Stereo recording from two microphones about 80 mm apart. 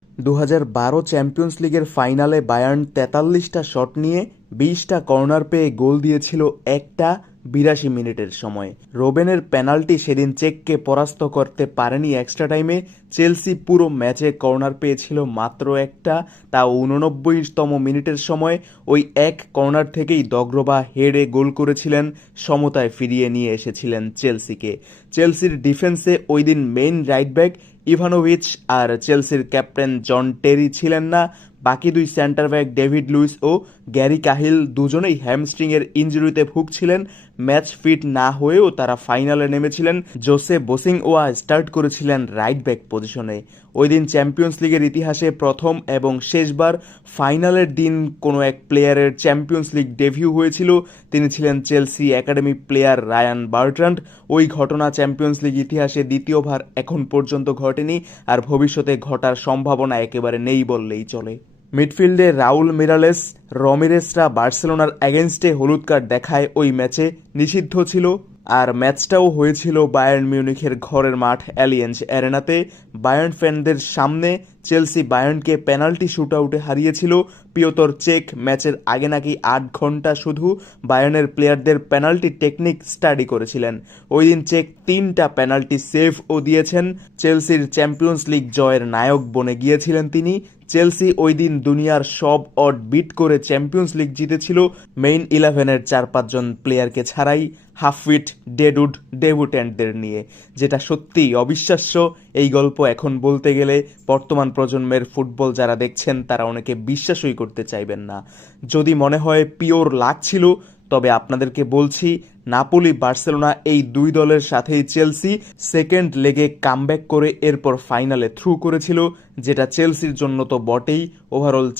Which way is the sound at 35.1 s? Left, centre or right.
Left.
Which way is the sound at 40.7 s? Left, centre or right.
Left.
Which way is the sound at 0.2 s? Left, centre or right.
Left.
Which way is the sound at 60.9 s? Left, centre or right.
Left.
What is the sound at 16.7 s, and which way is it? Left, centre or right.
Speech, centre.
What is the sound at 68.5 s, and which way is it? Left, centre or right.
Speech, left.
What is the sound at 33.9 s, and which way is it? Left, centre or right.
Speech, left.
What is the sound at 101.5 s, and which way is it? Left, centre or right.
Speech, left.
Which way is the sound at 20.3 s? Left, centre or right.
Centre.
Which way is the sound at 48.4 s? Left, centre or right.
Left.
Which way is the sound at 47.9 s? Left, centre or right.
Centre.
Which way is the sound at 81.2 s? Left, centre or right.
Left.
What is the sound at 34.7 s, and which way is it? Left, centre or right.
Speech, centre.